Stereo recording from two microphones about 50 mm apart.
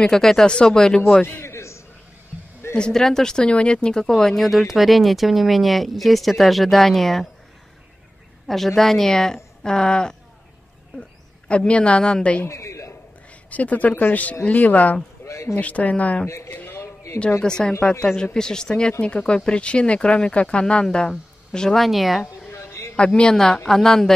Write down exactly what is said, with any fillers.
какая-то особая любовь. Несмотря на то, что у него нет никакого неудовлетворения, тем не менее, есть это ожидание, ожидание э, обмена анандой. Все это только лишь лила, ничто иное. Джива Госвами Пад также пишет, что нет никакой причины, кроме как ананда, желание обмена анандой.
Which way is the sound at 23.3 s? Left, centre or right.
Centre.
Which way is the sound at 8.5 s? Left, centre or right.
Centre.